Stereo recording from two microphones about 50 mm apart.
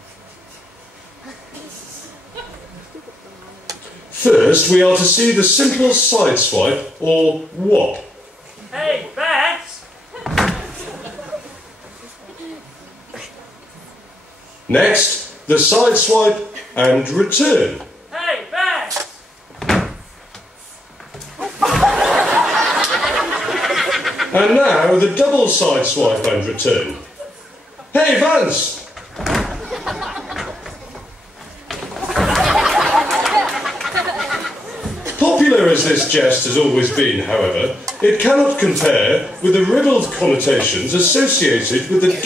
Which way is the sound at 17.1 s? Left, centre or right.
Centre.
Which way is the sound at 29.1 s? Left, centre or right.
Centre.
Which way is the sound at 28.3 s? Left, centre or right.
Centre.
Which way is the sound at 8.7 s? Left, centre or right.
Centre.